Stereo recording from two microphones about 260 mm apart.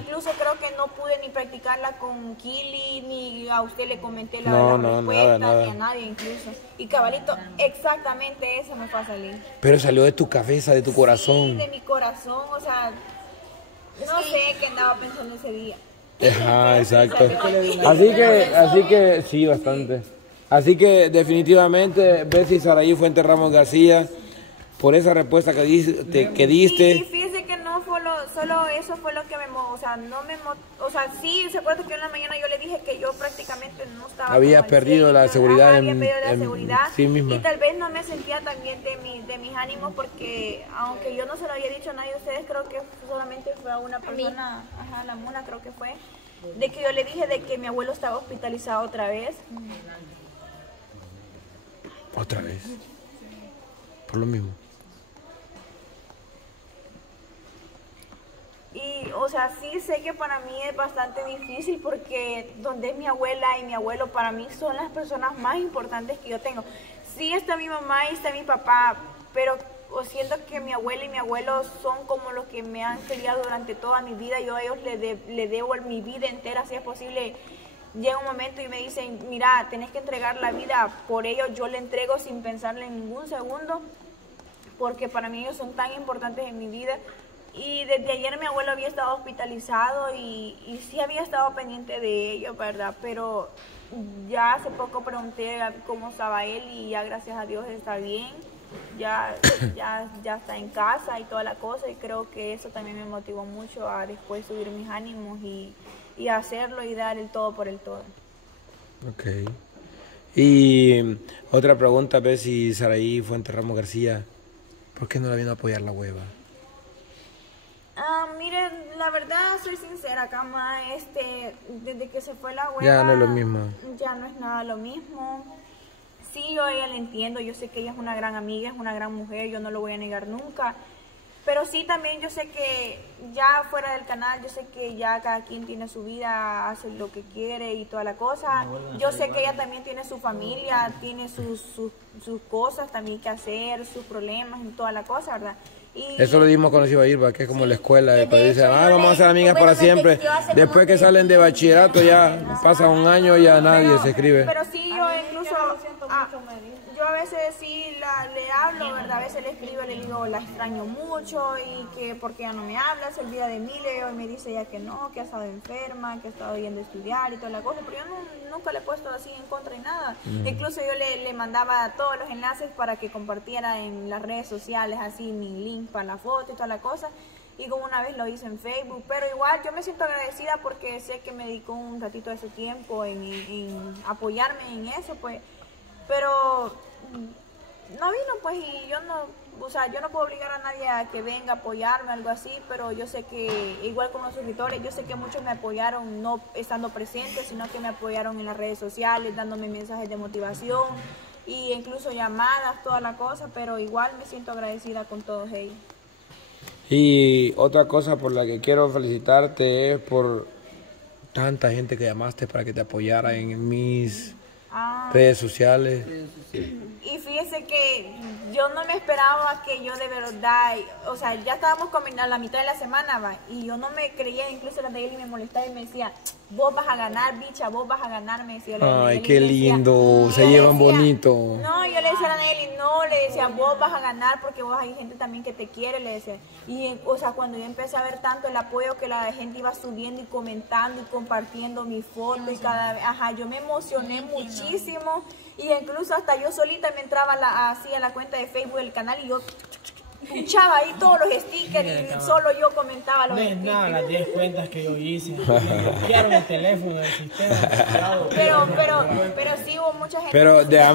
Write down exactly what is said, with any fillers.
Incluso creo que no pude ni practicarla con Kili, ni a usted le comenté la, no, la no, respuesta, nada, nada. Ni a nadie incluso. Y cabalito, exactamente eso me fue a salir. Pero salió de tu cabeza, de tu sí, corazón. de mi corazón, o sea, no sí. sé qué andaba pensando ese día. Ajá, exacto. Así que, así que, sí, bastante. Así que definitivamente, Betsy Saraí Fuentes Ramos García, por esa respuesta que diste, que diste. Y fíjese que no fue lo, solo eso fue lo que me, o sea, no me, o sea, sí, se acuerda que en la mañana yo le dije que yo prácticamente no estaba. Había perdido sí, la seguridad. Ajá, había perdido la en, seguridad. Sí misma. Y tal vez no me sentía tan bien de, mi, de mis ánimos porque, aunque yo no se lo había dicho a nadie de ustedes, creo que solamente fue a una persona, ajá, la Muna creo que fue, de que yo le dije de que mi abuelo estaba hospitalizado otra vez. Otra vez. Por lo mismo. Y, o sea, sí sé que para mí es bastante difícil porque donde es mi abuela y mi abuelo para mí son las personas más importantes que yo tengo. Sí está mi mamá y está mi papá, pero o siento que mi abuela y mi abuelo son como los que me han criado durante toda mi vida. Yo a ellos les de, le debo mi vida entera, si es posible. Llega un momento y me dicen, mira, tenés que entregar la vida por ellos. Yo le entrego sin pensarle en ningún segundo, porque para mí ellos son tan importantes en mi vida. Y desde ayer mi abuelo había estado hospitalizado y, y sí había estado pendiente de ellos, ¿verdad? Pero ya hace poco pregunté cómo estaba él y ya gracias a Dios está bien. Ya, ya, ya está en casa y toda la cosa, y creo que eso también me motivó mucho a después subir mis ánimos y, y hacerlo y dar el todo por el todo. Ok. Y otra pregunta, Betsy Saraí Fuentes Ramos García, ¿por qué no la vino a apoyar la hueva? Ah, miren, la verdad, soy sincera, cama, este, desde que se fue la hueva... Ya no es lo mismo. Ya no es nada lo mismo. Sí, yo a ella le entiendo, yo sé que ella es una gran amiga, es una gran mujer, yo no lo voy a negar nunca. Pero sí, también yo sé que ya fuera del canal, yo sé que ya cada quien tiene su vida, hace lo que quiere y toda la cosa. Yo sé que ella también tiene su familia, tiene sus, sus, sus cosas también que hacer, sus problemas y toda la cosa, ¿verdad? Y eso lo dimos conocido a Irva, que es como sí, la escuela, de de dice, ah, vamos a ser amigas bueno, para siempre. Después que salen de bachillerato ya pasa un año y ya nadie pero, se escribe. Pero sí, yo incluso, ah, yo a veces sí la, le hablo, ¿verdad? A veces le escribo, le digo, la extraño mucho y que porque ya no me habla, se olvida de mí, le digo, y me dice ya que no, que ha estado enferma, que ha estado yendo a estudiar y toda la cosa, pero yo no, nunca le he puesto así en contra y nada. Mm. Incluso yo le, le mandaba todos los enlaces para que compartiera en las redes sociales, así mi link para la foto y toda la cosa, y como una vez lo hice en Facebook, pero igual yo me siento agradecida porque sé que me dedicó un ratito de su tiempo en, en, en apoyarme en eso, pues, pero no vino, pues, y yo no, o sea, yo no puedo obligar a nadie a que venga a apoyarme, algo así, pero yo sé que, igual con los suscriptores, yo sé que muchos me apoyaron no estando presentes, sino que me apoyaron en las redes sociales, dándome mensajes de motivación, y incluso llamadas, toda la cosa, pero igual me siento agradecida con todos ellos. Y otra cosa por la que quiero felicitarte es por tanta gente que llamaste para que te apoyara en mis ah, redes sociales. Y fíjese que yo no me esperaba que yo de verdad, o sea, ya estábamos a la mitad de la semana, ¿va? Y yo no me creía, incluso la de él y me molestaba y me decía, vos vas a ganar, bicha, vos vas a ganar, me decía. Ay, qué lindo, se llevan bonito. No, yo le decía a Nelly, no, le decía, vos vas a ganar porque vos hay gente también que te quiere, le decía. Y, o sea, cuando yo empecé a ver tanto el apoyo que la gente iba subiendo y comentando y compartiendo mi foto y cada vez, ajá, yo me emocioné muchísimo. Y incluso hasta yo solita me entraba la, así a la cuenta de Facebook del canal y yo escuchaba ahí todos los stickers y no, solo yo comentaba los no stickers. No, las diez cuentas que yo hice, me bloquearon el teléfono del sistema. Pero, pero, pero sí hubo mucha gente. Pero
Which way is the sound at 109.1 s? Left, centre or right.
Left.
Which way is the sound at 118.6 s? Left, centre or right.
Centre.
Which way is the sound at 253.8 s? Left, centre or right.
Right.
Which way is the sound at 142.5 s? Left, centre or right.
Centre.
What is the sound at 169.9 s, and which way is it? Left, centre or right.
A woman's voice, centre.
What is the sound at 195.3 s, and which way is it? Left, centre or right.
A woman's voice, centre.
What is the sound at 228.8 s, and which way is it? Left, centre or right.
Music, left.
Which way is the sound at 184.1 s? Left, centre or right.
Centre.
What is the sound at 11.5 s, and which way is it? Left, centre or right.
A man's voice, centre.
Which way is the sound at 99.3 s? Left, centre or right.
Left.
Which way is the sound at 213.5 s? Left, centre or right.
Left.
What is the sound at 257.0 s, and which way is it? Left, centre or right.
Speech, left.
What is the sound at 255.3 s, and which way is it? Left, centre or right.
Speech, left.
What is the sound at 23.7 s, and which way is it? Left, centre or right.
A man's voice, left.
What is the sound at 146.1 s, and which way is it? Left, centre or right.
A man's voice, left.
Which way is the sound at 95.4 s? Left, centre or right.
Centre.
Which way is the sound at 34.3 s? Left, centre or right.
Left.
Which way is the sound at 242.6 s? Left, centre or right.
Centre.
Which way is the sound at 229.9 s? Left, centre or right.
Left.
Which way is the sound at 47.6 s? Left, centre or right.
Centre.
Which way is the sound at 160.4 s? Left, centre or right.
Centre.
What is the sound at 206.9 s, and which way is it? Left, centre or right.
A man's voice, left.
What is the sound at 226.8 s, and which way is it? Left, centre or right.
A woman's voice, centre.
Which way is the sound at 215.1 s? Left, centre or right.
Left.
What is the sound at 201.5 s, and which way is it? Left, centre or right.
A woman's voice, centre.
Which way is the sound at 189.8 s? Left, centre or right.
Centre.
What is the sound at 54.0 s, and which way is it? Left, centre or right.
Speech, left.